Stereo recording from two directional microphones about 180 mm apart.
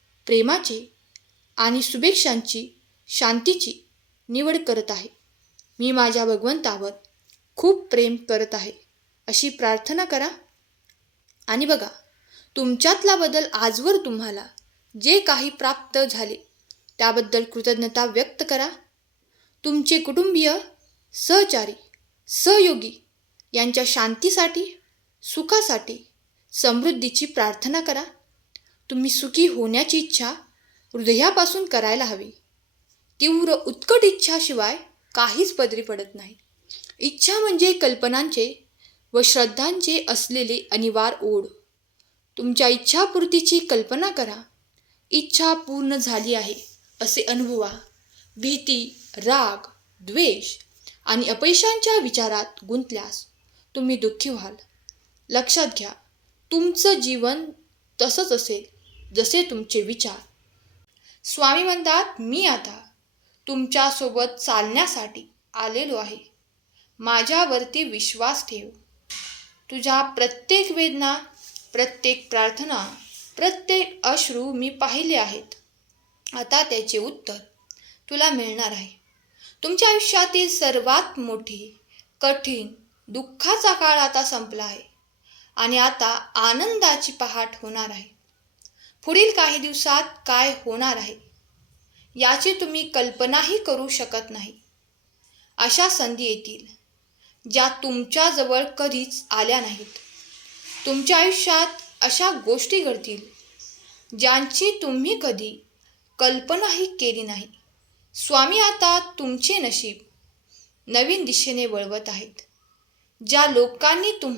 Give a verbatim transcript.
प्रेमाची आणि शुभेच्छांची, शांतीची निवड करत आहे. मी माझ्या भगवंतावर खूप प्रेम करत आहे अशी प्रार्थना करा आणि बघा तुमच्यातला बदल. आजवर तुम्हाला जे काही प्राप्त झाले त्याबद्दल कृतज्ञता व्यक्त करा. तुमचे कुटुंबीय, सहचारी, सहयोगी यांच्या शांतीसाठी, सुखासाठी, समृद्धीची प्रार्थना करा. तुम्ही सुखी होण्याची इच्छा हृदयापासून करायला हवी. तीव्र उत्कट इच्छाशिवाय काहीच पदरी पडत नाही. इच्छा म्हणजे कल्पनांचे व श्रद्धांचे असलेले अनिवार्य ओढ. तुमच्या इच्छापूर्तीची कल्पना करा. इच्छा पूर्ण झाली आहे असे अनुभवा. भीती, राग, द्वेष आणि अपयशांच्या विचारात गुंतल्यास तुम्ही दुःखी व्हाल. लक्षात घ्या, तुमचं जीवन तसंच असेल जसे तुमचे विचार. स्वामी म्हणतात, मी आता तुमच्यासोबत चालण्यासाठी आलेलो आहे. माझ्यावरती विश्वास ठेव. तुझ्या प्रत्येक वेदना, प्रत्येक प्रार्थना, प्रत्येक अश्रू मी पाहिले आहेत. आता त्याचे उत्तर तुला मिळणार आहे. तुमच्या आयुष्यातील सर्वात मोठी, कठीण, दुःखाचा काळ आता संपला आहे आणि आता आनंदाची पहाट होणार आहे. पुढील काही दिवसात काय होणार आहे याची तुम्ही कल्पनाही करू शकत नाही. अशा संधी येतील ज्या तुमच्याजवळ कधीच आल्या नाहीत. तुमच्या आयुष्यात अशा गोष्टी घडतील ज्यांची तुम्ही कधी कल्पनाही केली नाही. स्वामी आता तुमचे नशीब नवीन दिशेने वळवत आहेत. ज्या लोकांनी तुम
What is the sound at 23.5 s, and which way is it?
A woman's voice, 20° right (ahead or behind).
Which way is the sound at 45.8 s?
25° right (ahead or behind).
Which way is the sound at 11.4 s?
15° right (ahead or behind).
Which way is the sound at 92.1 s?
25° right (ahead or behind).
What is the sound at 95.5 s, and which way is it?
A woman's voice, 25° right (ahead or behind).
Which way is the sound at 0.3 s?
20° right (ahead or behind).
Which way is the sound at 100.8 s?
25° right (ahead or behind).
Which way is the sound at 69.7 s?
20° right (ahead or behind).